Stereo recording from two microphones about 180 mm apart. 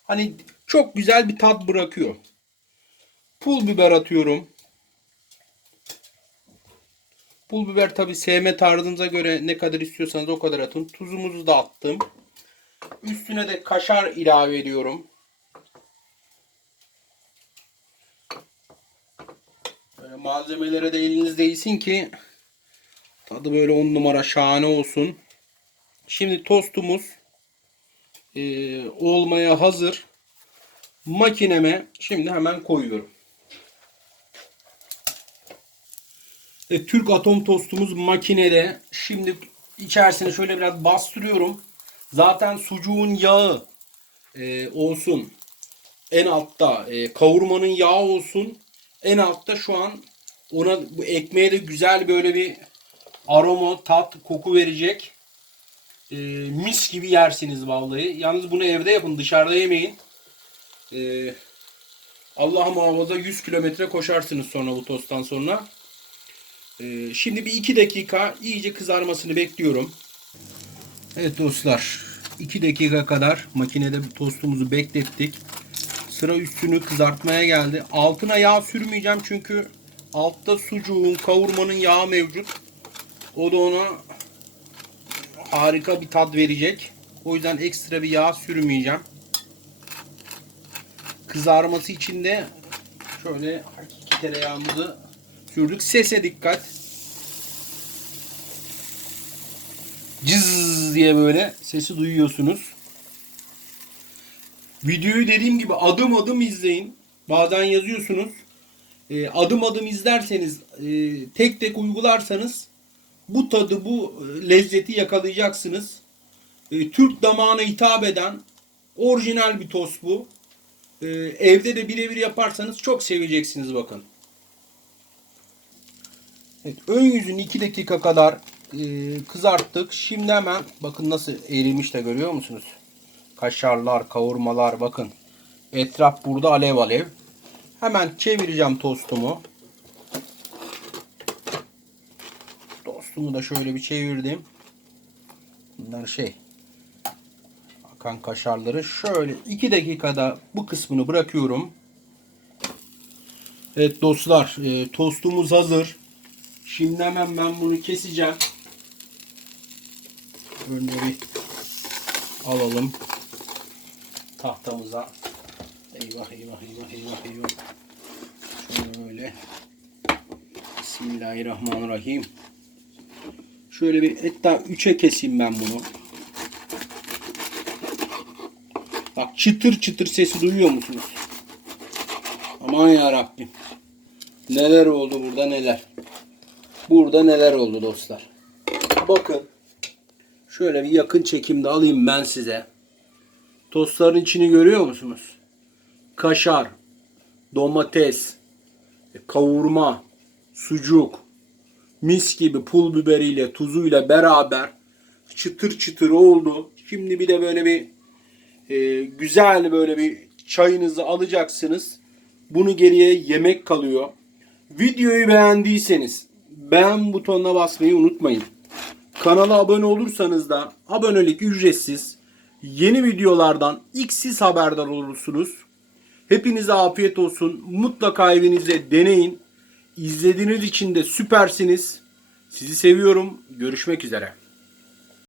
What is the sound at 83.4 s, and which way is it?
Speech, 60° right (ahead or behind).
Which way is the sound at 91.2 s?
60° right (ahead or behind).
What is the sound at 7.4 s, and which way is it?
Speech, 60° left (ahead or behind).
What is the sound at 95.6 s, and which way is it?
Speech, 60° right (ahead or behind).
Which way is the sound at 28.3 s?
55° left (ahead or behind).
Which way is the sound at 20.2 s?
40° left (ahead or behind).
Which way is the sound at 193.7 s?
5° right (ahead or behind).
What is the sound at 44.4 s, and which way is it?
Speech, 50° right (ahead or behind).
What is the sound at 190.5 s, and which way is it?
Speech, 20° right (ahead or behind).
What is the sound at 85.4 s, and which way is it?
Speech, 60° right (ahead or behind).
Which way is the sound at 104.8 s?
55° right (ahead or behind).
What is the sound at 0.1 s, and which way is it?
Speech, 60° left (ahead or behind).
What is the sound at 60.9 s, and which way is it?
Speech, 65° right (ahead or behind).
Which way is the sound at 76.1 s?
60° right (ahead or behind).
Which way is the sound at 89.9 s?
5° right (ahead or behind).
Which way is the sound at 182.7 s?
45° right (ahead or behind).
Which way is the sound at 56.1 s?
45° right (ahead or behind).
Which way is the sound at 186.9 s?
25° right (ahead or behind).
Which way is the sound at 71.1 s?
65° right (ahead or behind).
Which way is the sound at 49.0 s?
60° right (ahead or behind).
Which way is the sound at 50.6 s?
50° right (ahead or behind).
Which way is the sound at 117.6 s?
40° right (ahead or behind).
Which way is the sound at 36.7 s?
45° right (ahead or behind).